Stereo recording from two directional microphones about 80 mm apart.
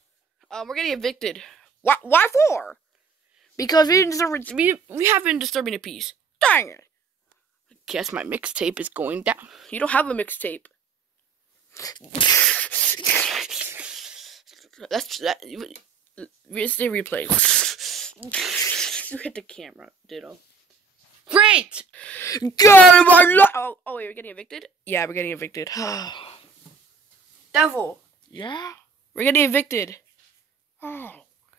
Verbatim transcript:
Um, we're getting evicted. Why? Why for? Because we didn't disturb, we we have been disturbing the peace. Dang it! I guess my mixtape is going down. You don't have a mixtape. That's that. It's the replay. You hit the camera, ditto. Great! God, my life! Oh, oh, wait, we're getting evicted? Yeah, we're getting evicted. Devil! Yeah? We're getting evicted. Oh.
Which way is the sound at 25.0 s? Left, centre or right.
Left.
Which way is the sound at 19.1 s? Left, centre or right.
Centre.